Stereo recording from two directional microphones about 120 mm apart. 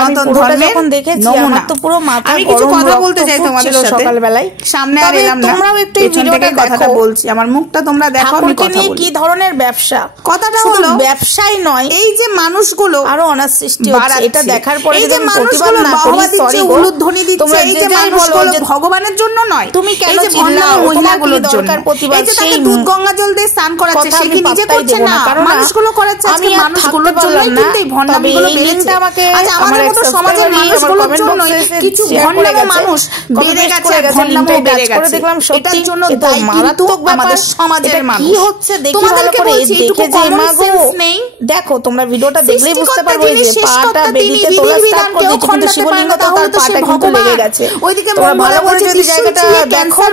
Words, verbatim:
সনাতন ধর্মে যখন দেখেছি আমার তো পুরো মাথা গরম। আমি কিছু কথা বলতে চাই তোমাদের সাথে সকাল বেলায়, সামনে আর এলাম না, তোমরাও একটু এই ভিডিওটা কথাটা বলছি, আমার মুখটা তোমরা দেখো আমি কথা বলি। কি ধরনের ব্যবসা, কথাটা হলো ব্যবসাই নয়, এই যে মানুষগুলো আরো অনার সৃষ্টি হচ্ছে এটা দেখার পরে যদি প্রতিবাদ না করি, সরি উলুধ্বনি দিচ্ছে, এই যে মানুষগুলো ভগবানের জন্য নয়, তুমি কেন চিল্লাও মহিলাগুলোর জন্য, এই যে তাকে দুধ গঙ্গা জল দিয়ে স্নান করাচ্ছে, সে কি নিজে করছে না, মানুষগুলো করাচ্ছে, আজকে মানুষগুলোর জন্যই কিন্তু এই ভণ্ডামিগুলো বেড়েছে। আচ্ছা আমাদের মতো সমাজের মানুষগুলোর জন্য কিছু ভণ্ডাম মানুষ বেড়ে গেছে, ভণ্ডাম বেড়ে গেছে, দেখলাম এটার জন্য দায়ী কিন্তু আমাদের সমাজের মানুষ। কি হচ্ছে দেখি ভালো করে, দেখে যে মাগো নেই, দেখো তোমরা ভিডিওটা দেখলেই বুঝতে পারবে যে পাটা বেরিতে তোলা স্টার্ট করে দিচ্ছে, কিন্তু শিবলিঙ্গ তো তার পাটা কিন্তু লেগে গেছে। ওইদিকে ভালো করে যদি জায়গাটা দেখো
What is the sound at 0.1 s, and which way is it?
A woman's voice, 25° right (ahead or behind).